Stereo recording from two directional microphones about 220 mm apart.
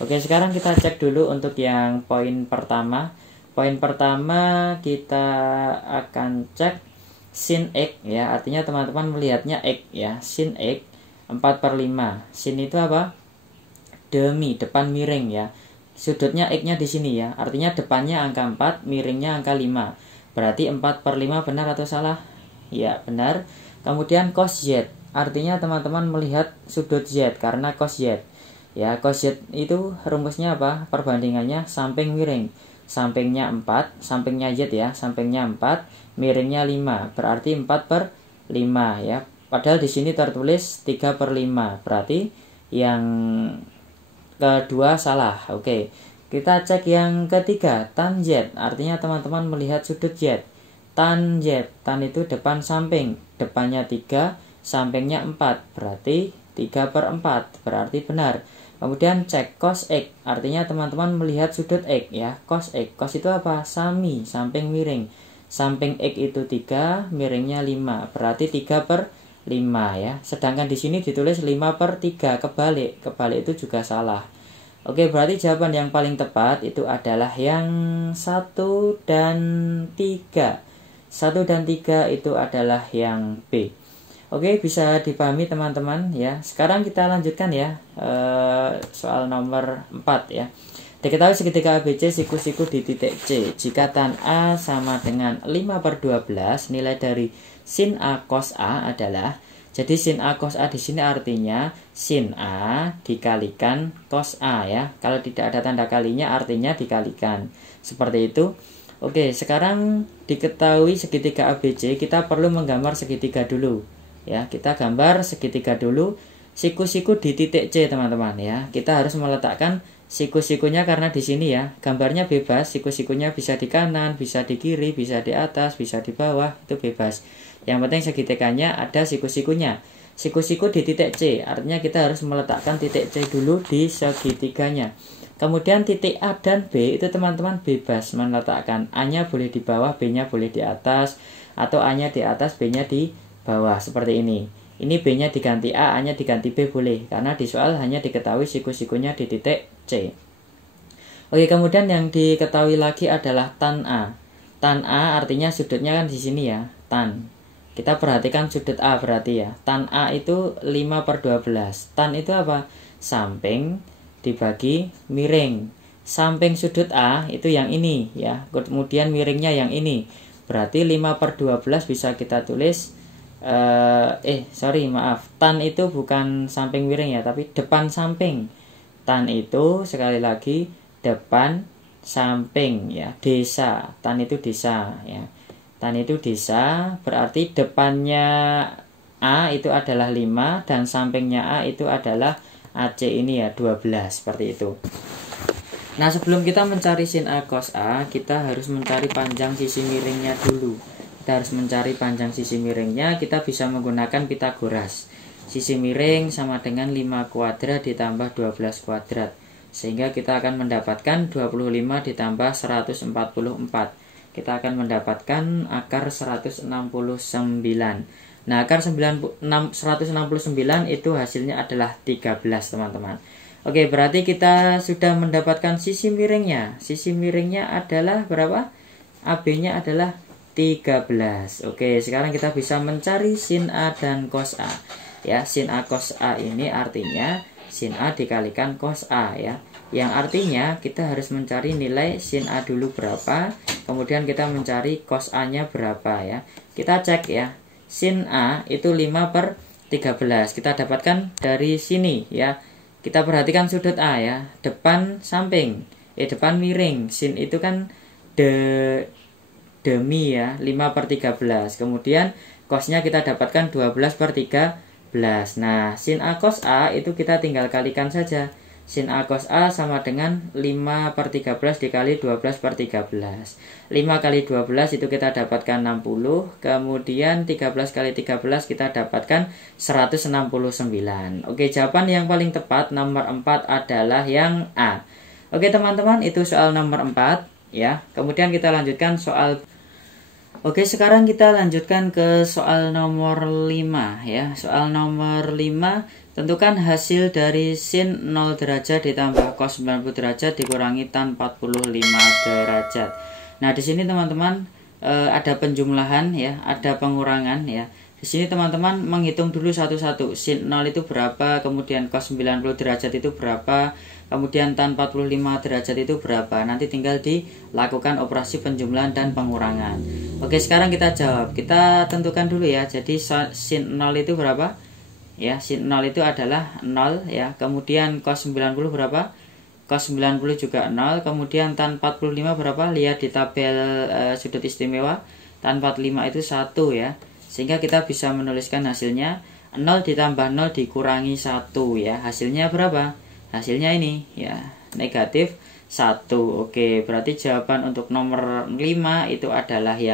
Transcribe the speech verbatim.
Oke, sekarang kita cek dulu untuk yang poin pertama. Poin pertama kita akan cek sin X ya, artinya teman-teman melihatnya X ya, sin X empat per lima. Sin itu apa? Demi, depan miring ya. Sudutnya X-nya di sini ya, artinya depannya angka empat, miringnya angka lima. Berarti empat per lima benar atau salah? Ya, benar. Kemudian cos Z, artinya teman-teman melihat sudut Z karena cos Z. Ya, cos Z itu rumusnya apa? Perbandingannya samping miring. Sampingnya empat, sampingnya Z ya, sampingnya empat, miringnya lima. Berarti empat per lima ya. Padahal di sini tertulis tiga per lima. Berarti yang kedua salah. Oke. Kita cek yang ketiga, tan Z. Artinya teman-teman melihat sudut Z. Tan Z, tan itu depan samping. Depannya tiga, sampingnya empat. Berarti tiga per empat. Berarti benar. Kemudian cek cos X, artinya teman-teman melihat sudut X ya, cos X. Cos itu apa? Sami, samping miring. Samping X itu tiga, miringnya lima, berarti tiga per lima ya. Sedangkan di sini ditulis lima per tiga, kebalik. Kebalik itu juga salah. Oke, berarti jawaban yang paling tepat itu adalah yang satu dan tiga. satu dan tiga itu adalah yang B. Oke, bisa dipahami teman-teman ya. Sekarang kita lanjutkan ya e, soal nomor empat ya. Diketahui segitiga A B C siku-siku di titik C. Jika tan A sama dengan lima per dua belas, nilai dari sin A cos A adalah, jadi sin A cos A di sini artinya sin A dikalikan cos A ya. Kalau tidak ada tanda kalinya artinya dikalikan. Seperti itu. Oke, sekarang diketahui segitiga A B C, kita perlu menggambar segitiga dulu. Ya, kita gambar segitiga dulu, siku-siku di titik C teman-teman ya. Kita harus meletakkan siku-sikunya karena di sini ya, gambarnya bebas, siku-sikunya bisa di kanan, bisa di kiri, bisa di atas, bisa di bawah, itu bebas. Yang penting segitiganya ada siku-sikunya. Siku-siku di titik C, artinya kita harus meletakkan titik C dulu di segitiganya. Kemudian titik A dan B itu teman-teman bebas meletakkan. A-nya boleh di bawah, B-nya boleh di atas, atau A-nya di atas, B-nya di bawah seperti ini. Ini B-nya diganti A, A-nya diganti B boleh, karena di soal hanya diketahui siku-sikunya di titik C. Oke, kemudian yang diketahui lagi adalah tan A. Tan A artinya sudutnya kan di sini ya, tan. Kita perhatikan sudut A berarti ya. Tan A itu lima per dua belas. Tan itu apa? Samping dibagi miring. Samping sudut A itu yang ini ya. Kemudian miringnya yang ini. Berarti lima per dua belas bisa kita tulis Uh, eh sorry maaf tan itu bukan samping miring ya, tapi depan samping. Tan itu sekali lagi depan, samping ya, desa. Tan itu desa ya. Tan itu desa, berarti depannya A itu adalah lima dan sampingnya A itu adalah A C ini ya dua belas, seperti itu. Nah, sebelum kita mencari sin A cos A, kita harus mencari panjang sisi miringnya dulu. Kita harus mencari panjang sisi miringnya, kita bisa menggunakan Pitagoras. Sisi miring sama dengan lima kuadrat ditambah dua belas kuadrat. Sehingga kita akan mendapatkan dua puluh lima ditambah seratus empat puluh empat. Kita akan mendapatkan akar seratus enam puluh sembilan. Nah, akar seratus enam puluh sembilan itu hasilnya adalah tiga belas, teman-teman. Oke, berarti kita sudah mendapatkan sisi miringnya. Sisi miringnya adalah berapa? A B-nya adalah tiga belas. Oke, sekarang kita bisa mencari sin A dan cos A. Ya, sin A cos A ini artinya sin A dikalikan cos A ya. Yang artinya kita harus mencari nilai sin A dulu berapa, kemudian kita mencari cos A-nya berapa ya. Kita cek ya. Sin A itu lima per tiga belas. Kita dapatkan dari sini ya. Kita perhatikan sudut A ya. Depan samping. Eh depan miring. Sin itu kan de demi ya. lima per tiga belas. Kemudian cosnya kita dapatkan dua belas per tiga belas. Nah, sin A cos A itu kita tinggal kalikan saja. Sin A cos A sama dengan lima per tiga belas dikali dua belas per tiga belas. lima kali dua belas itu kita dapatkan enam puluh. Kemudian tiga belas kali tiga belas kita dapatkan seratus enam puluh sembilan. Oke, jawaban yang paling tepat nomor empat adalah yang A. Oke teman-teman, itu soal nomor empat ya. Kemudian kita lanjutkan soal. Oke, sekarang kita lanjutkan ke soal nomor lima ya. Soal nomor lima, tentukan hasil dari sin nol derajat ditambah cos sembilan puluh derajat dikurangi tan empat puluh lima derajat. Nah, di sini teman-teman e, ada penjumlahan ya, ada pengurangan ya. Di sini teman-teman menghitung dulu satu-satu. Sin nol itu berapa, kemudian cos sembilan puluh derajat itu berapa, kemudian tan empat puluh lima derajat itu berapa. Nanti tinggal dilakukan operasi penjumlahan dan pengurangan. Oke, sekarang kita jawab. Kita tentukan dulu ya. Jadi sin nol itu berapa? Ya, sin nol itu adalah nol ya. Kemudian cos sembilan puluh berapa? Cos sembilan puluh juga nol. Kemudian tan empat puluh lima berapa? Lihat di tabel e, sudut istimewa. Tan empat puluh lima itu satu ya. Sehingga kita bisa menuliskan hasilnya nol ditambah nol dikurangi satu ya. Hasilnya berapa? Hasilnya ini ya, negatif satu. Oke, berarti jawaban untuk nomor lima itu adalah yang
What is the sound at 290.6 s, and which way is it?
Speech, 40° left (ahead or behind).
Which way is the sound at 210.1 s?
45° left (ahead or behind).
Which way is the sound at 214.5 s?
45° left (ahead or behind).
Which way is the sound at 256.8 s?
40° left (ahead or behind).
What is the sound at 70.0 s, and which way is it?
Speech, 25° left (ahead or behind).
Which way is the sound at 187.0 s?
30° left (ahead or behind).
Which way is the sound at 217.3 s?
45° left (ahead or behind).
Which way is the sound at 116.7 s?
30° left (ahead or behind).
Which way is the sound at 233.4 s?
45° left (ahead or behind).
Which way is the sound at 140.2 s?
30° left (ahead or behind).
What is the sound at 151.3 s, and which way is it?
Speech, 30° left (ahead or behind).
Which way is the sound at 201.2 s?
40° left (ahead or behind).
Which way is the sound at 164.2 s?
30° left (ahead or behind).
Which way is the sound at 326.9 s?
40° left (ahead or behind).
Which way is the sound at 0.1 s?
30° left (ahead or behind).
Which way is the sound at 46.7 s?
30° left (ahead or behind).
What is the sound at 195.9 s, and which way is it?
Speech, 40° left (ahead or behind).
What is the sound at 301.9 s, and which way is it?
Speech, centre (ahead or behind).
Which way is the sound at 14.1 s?
30° left (ahead or behind).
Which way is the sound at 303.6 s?
40° left (ahead or behind).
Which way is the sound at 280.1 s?
40° left (ahead or behind).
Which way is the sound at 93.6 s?
30° left (ahead or behind).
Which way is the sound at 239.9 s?
45° left (ahead or behind).